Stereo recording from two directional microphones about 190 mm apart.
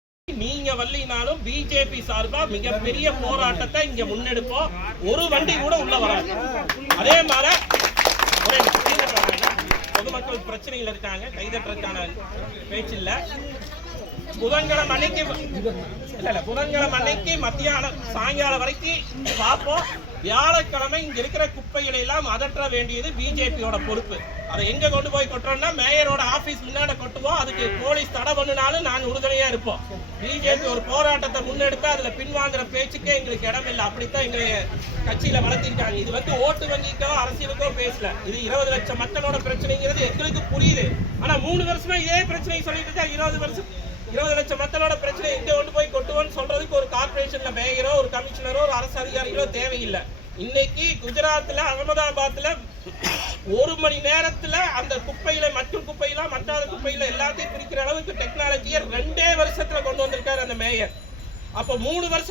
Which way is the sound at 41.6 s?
10° right (ahead or behind).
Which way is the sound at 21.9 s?
25° right (ahead or behind).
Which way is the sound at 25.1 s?
25° right (ahead or behind).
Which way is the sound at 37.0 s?
20° right (ahead or behind).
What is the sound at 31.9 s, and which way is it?
Speech, 25° right (ahead or behind).